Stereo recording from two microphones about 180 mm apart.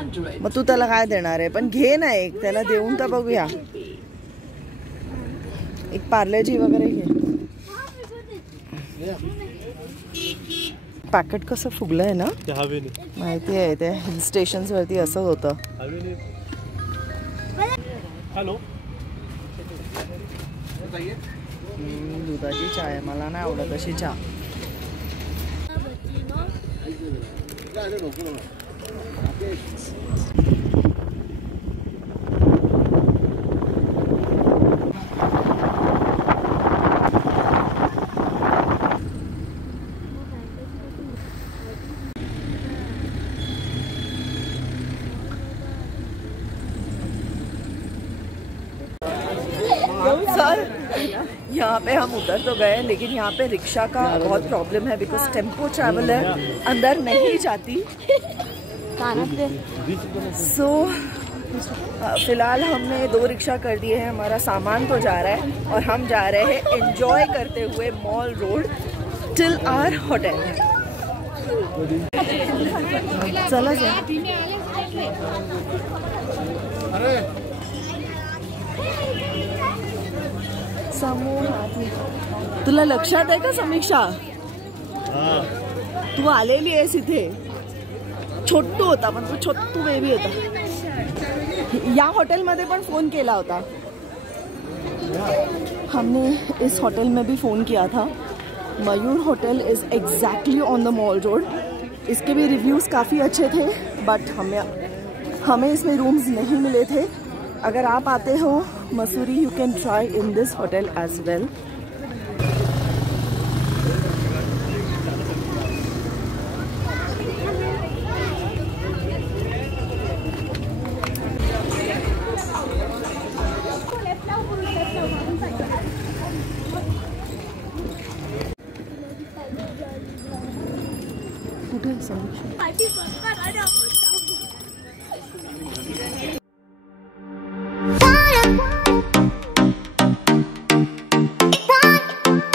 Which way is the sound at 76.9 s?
70° right (ahead or behind).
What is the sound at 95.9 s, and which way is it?
Speech, 25° right (ahead or behind).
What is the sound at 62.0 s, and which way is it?
A woman's voice, 10° right (ahead or behind).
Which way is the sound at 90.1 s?
70° right (ahead or behind).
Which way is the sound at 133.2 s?
75° right (ahead or behind).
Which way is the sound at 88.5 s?
45° right (ahead or behind).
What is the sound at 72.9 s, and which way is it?
A woman's voice, 50° right (ahead or behind).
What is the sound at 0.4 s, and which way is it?
Speech, 20° right (ahead or behind).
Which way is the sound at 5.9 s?
15° right (ahead or behind).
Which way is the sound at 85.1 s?
70° left (ahead or behind).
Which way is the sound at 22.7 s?
5° right (ahead or behind).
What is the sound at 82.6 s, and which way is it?
A woman's voice, 30° right (ahead or behind).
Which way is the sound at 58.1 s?
35° right (ahead or behind).